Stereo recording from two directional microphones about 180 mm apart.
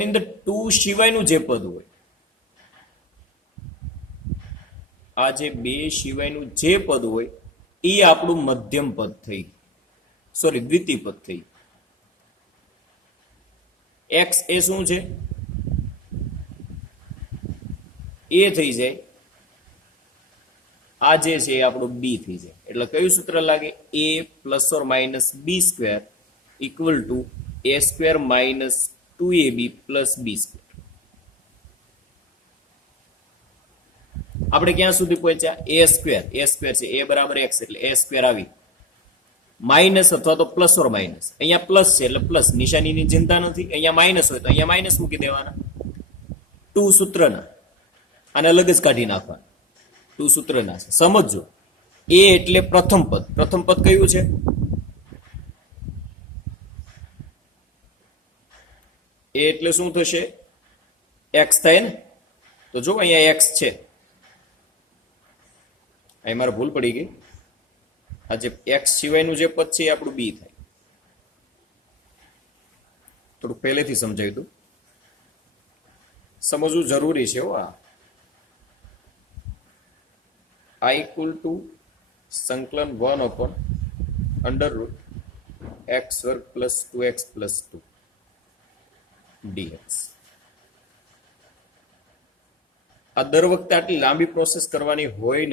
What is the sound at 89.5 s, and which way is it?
A man's voice, 45° left (ahead or behind).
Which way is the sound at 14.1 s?
45° left (ahead or behind).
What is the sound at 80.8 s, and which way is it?
A man's voice, 50° left (ahead or behind).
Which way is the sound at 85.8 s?
50° left (ahead or behind).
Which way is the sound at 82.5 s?
50° left (ahead or behind).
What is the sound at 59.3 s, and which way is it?
Speech, 45° left (ahead or behind).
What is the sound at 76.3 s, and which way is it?
A man's voice, 50° left (ahead or behind).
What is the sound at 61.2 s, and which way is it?
Speech, 45° left (ahead or behind).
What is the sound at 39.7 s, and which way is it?
Speech, 40° left (ahead or behind).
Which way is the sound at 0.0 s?
45° left (ahead or behind).